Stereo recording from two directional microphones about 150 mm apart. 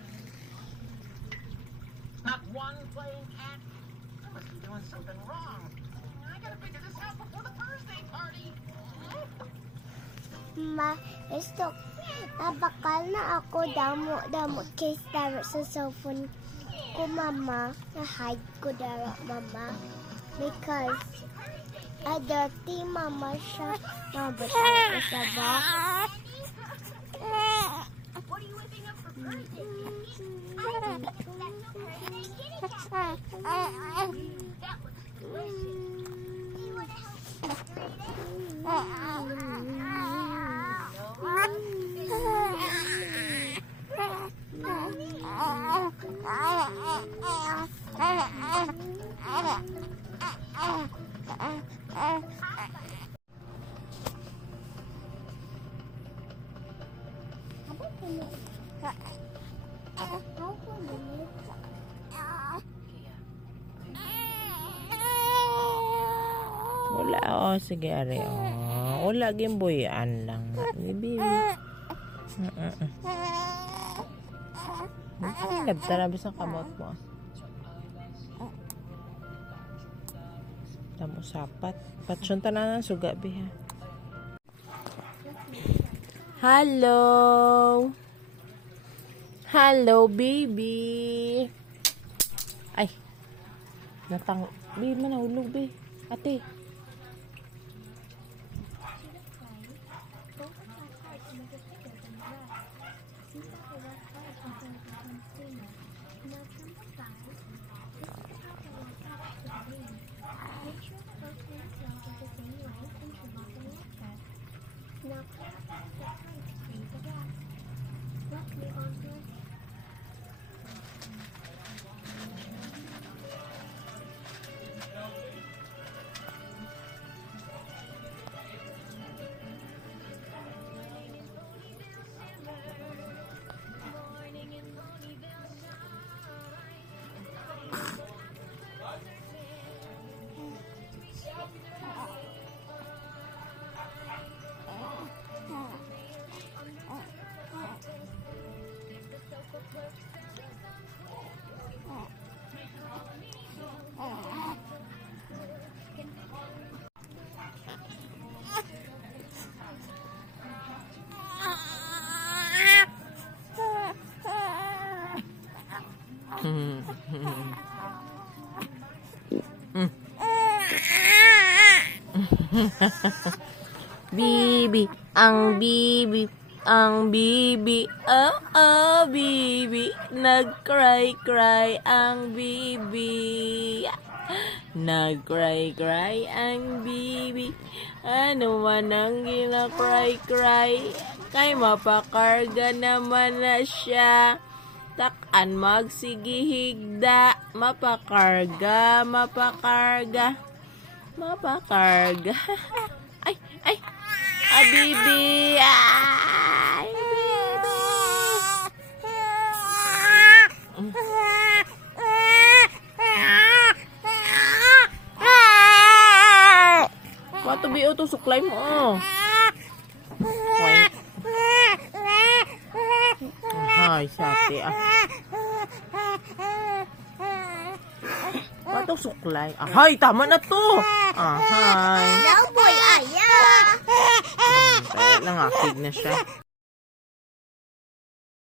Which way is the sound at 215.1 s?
5° left (ahead or behind).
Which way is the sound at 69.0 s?
10° right (ahead or behind).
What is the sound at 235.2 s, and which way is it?
Speech, 20° left (ahead or behind).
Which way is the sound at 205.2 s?
25° left (ahead or behind).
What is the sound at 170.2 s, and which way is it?
Baby cry, 20° right (ahead or behind).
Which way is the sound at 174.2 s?
25° left (ahead or behind).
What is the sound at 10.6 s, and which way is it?
A child's voice, 5° right (ahead or behind).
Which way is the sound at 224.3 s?
10° right (ahead or behind).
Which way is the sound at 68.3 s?
40° right (ahead or behind).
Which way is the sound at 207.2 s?
30° right (ahead or behind).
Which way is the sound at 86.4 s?
65° left (ahead or behind).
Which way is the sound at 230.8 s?
15° right (ahead or behind).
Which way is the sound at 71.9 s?
20° right (ahead or behind).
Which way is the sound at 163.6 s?
20° right (ahead or behind).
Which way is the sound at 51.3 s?
30° right (ahead or behind).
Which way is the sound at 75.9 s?
Centre (ahead or behind).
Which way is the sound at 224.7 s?
15° right (ahead or behind).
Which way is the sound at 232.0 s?
20° right (ahead or behind).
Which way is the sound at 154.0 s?
25° left (ahead or behind).